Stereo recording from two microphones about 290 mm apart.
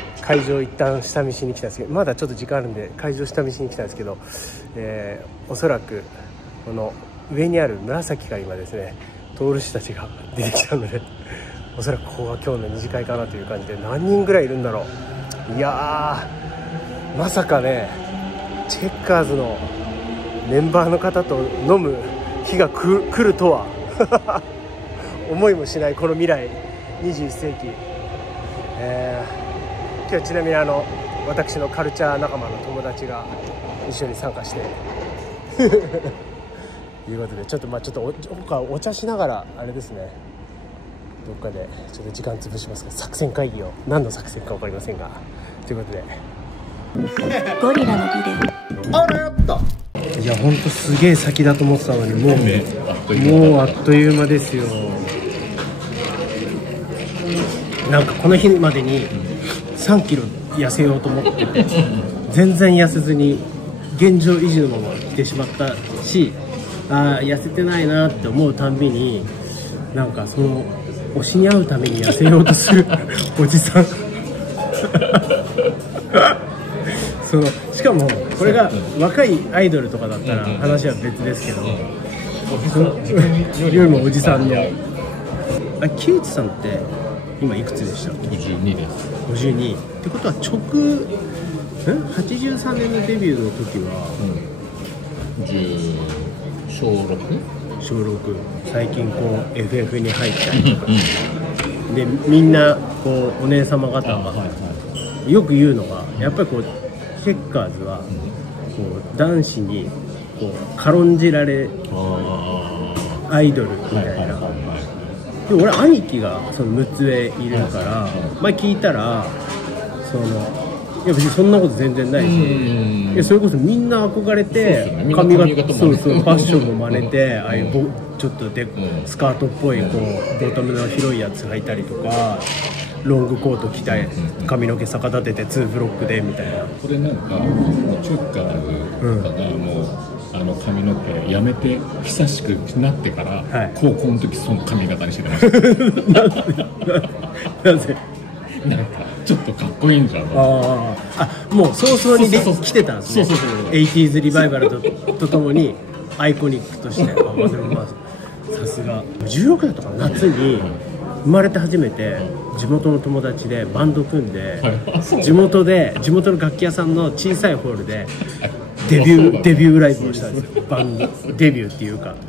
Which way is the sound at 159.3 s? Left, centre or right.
Centre.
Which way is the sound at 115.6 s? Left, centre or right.
Centre.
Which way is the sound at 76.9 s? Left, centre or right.
Centre.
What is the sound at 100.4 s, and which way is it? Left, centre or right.
Speech, left.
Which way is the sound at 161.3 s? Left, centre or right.
Centre.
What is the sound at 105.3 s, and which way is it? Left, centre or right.
Speech, centre.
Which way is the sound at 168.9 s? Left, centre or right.
Centre.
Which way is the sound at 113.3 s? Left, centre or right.
Centre.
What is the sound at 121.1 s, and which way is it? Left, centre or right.
Speech, centre.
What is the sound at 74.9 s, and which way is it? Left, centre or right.
Chuckle, centre.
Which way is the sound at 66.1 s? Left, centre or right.
Centre.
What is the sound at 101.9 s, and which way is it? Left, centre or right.
Speech, centre.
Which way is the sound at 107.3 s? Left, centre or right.
Centre.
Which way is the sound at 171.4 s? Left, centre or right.
Centre.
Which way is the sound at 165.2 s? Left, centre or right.
Centre.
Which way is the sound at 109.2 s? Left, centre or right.
Centre.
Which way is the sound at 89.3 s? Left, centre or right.
Centre.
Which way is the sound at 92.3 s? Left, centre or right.
Centre.